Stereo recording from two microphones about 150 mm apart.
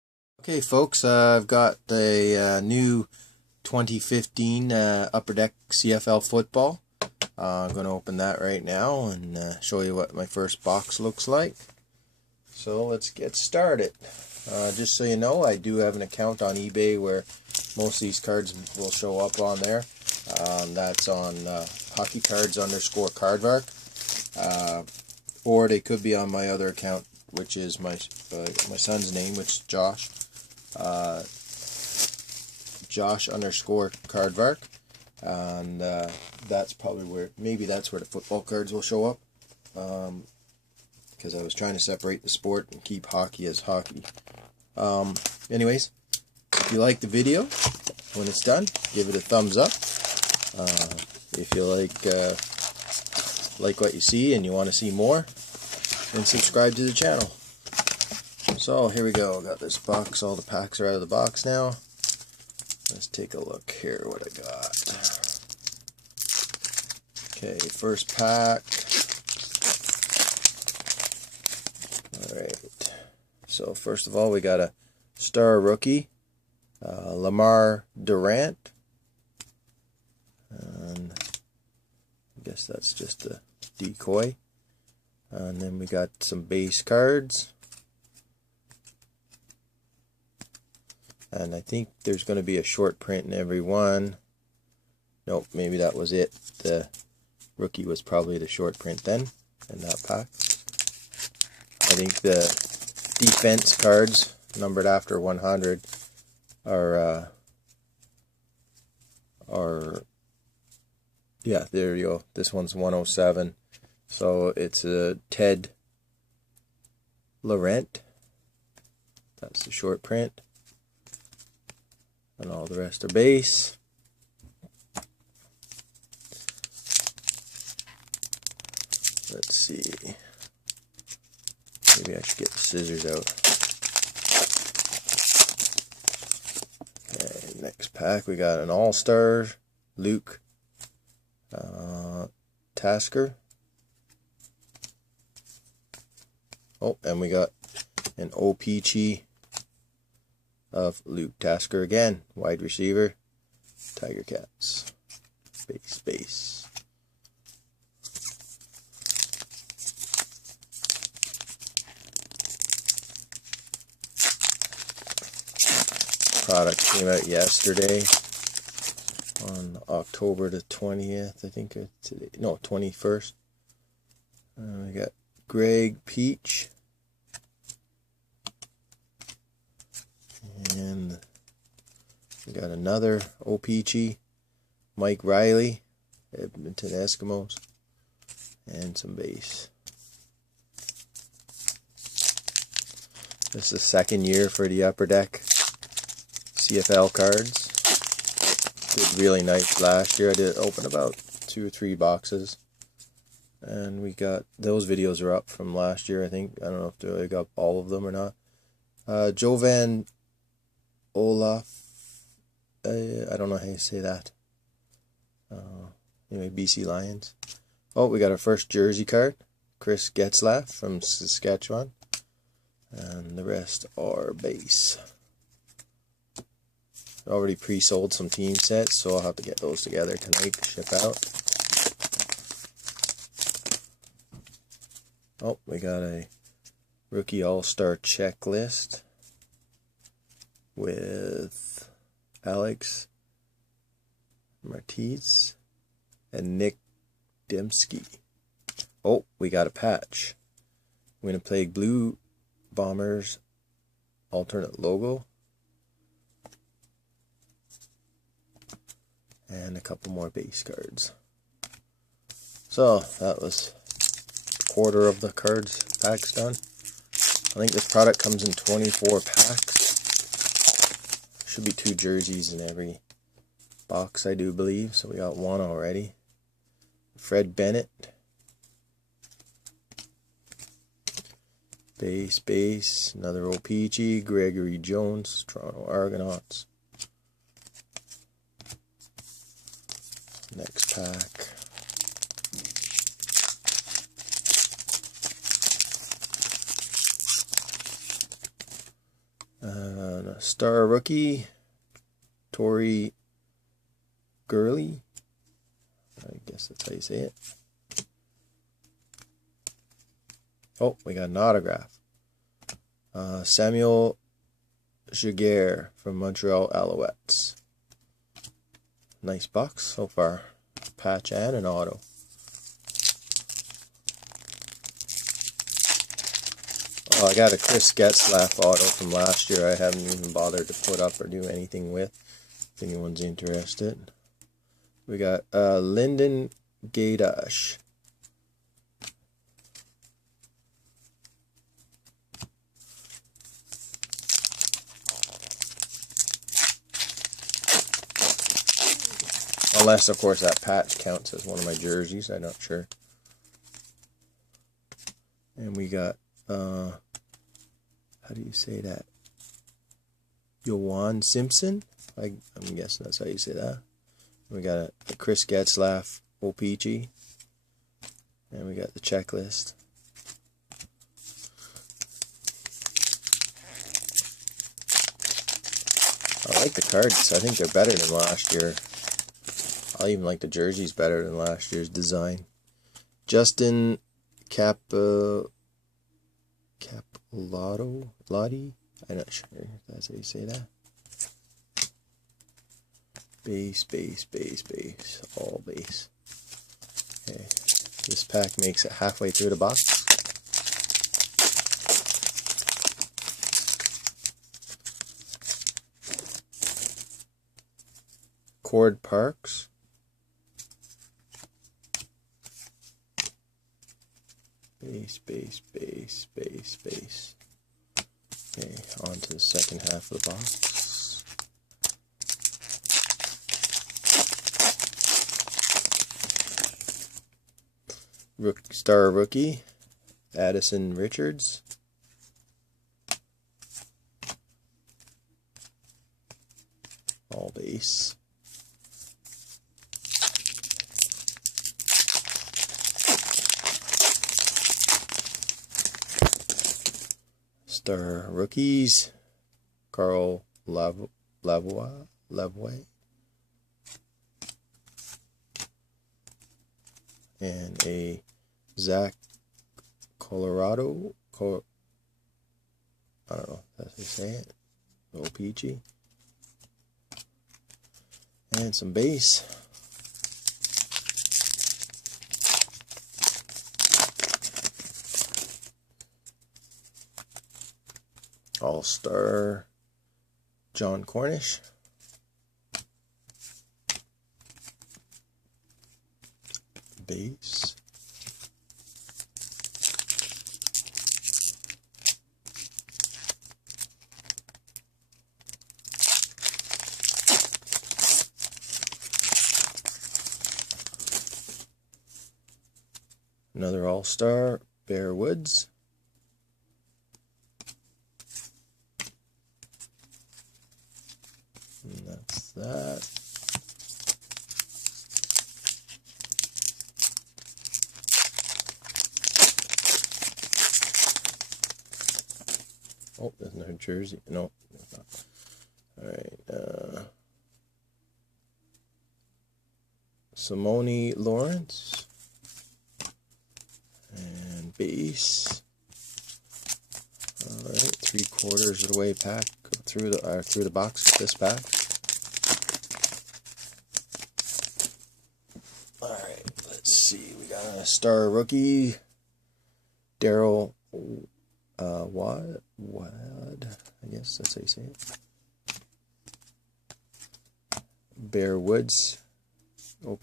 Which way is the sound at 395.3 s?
35° left (ahead or behind).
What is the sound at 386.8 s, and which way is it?
Speech, 25° left (ahead or behind).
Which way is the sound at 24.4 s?
50° left (ahead or behind).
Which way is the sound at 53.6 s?
40° left (ahead or behind).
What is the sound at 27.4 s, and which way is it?
Frying, 25° left (ahead or behind).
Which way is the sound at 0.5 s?
30° left (ahead or behind).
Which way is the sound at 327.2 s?
20° left (ahead or behind).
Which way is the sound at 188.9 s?
20° left (ahead or behind).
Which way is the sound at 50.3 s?
45° left (ahead or behind).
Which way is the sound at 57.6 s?
55° left (ahead or behind).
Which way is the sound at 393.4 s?
20° left (ahead or behind).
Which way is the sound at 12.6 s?
65° left (ahead or behind).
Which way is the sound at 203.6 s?
15° left (ahead or behind).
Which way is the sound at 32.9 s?
40° left (ahead or behind).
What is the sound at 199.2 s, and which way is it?
Speech, 20° left (ahead or behind).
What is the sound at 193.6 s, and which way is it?
Speech, 15° left (ahead or behind).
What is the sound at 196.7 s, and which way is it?
Speech, 20° left (ahead or behind).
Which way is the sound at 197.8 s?
5° right (ahead or behind).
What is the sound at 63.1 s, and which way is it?
Speech, 35° left (ahead or behind).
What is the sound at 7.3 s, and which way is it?
Speech, 25° left (ahead or behind).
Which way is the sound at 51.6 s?
45° left (ahead or behind).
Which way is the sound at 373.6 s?
10° right (ahead or behind).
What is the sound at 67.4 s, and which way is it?
Speech, 45° left (ahead or behind).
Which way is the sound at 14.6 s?
35° left (ahead or behind).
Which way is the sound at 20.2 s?
55° left (ahead or behind).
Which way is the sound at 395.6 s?
20° left (ahead or behind).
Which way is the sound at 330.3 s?
30° left (ahead or behind).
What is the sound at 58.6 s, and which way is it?
Speech, 45° left (ahead or behind).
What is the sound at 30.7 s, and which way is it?
Frying, 30° left (ahead or behind).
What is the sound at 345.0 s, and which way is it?
Crumpling, 5° right (ahead or behind).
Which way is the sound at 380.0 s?
25° left (ahead or behind).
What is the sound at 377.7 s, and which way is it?
Speech, 25° left (ahead or behind).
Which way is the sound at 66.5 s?
75° left (ahead or behind).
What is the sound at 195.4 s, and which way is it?
Crunch, 5° right (ahead or behind).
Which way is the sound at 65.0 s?
70° left (ahead or behind).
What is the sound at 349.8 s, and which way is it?
Speech, 20° left (ahead or behind).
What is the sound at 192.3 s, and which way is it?
Crumpling, 5° right (ahead or behind).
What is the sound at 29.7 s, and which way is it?
Speech, 35° left (ahead or behind).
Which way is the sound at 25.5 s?
45° left (ahead or behind).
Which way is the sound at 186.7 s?
20° left (ahead or behind).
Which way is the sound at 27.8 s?
45° left (ahead or behind).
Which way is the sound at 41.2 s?
45° left (ahead or behind).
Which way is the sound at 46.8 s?
45° left (ahead or behind).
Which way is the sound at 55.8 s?
50° left (ahead or behind).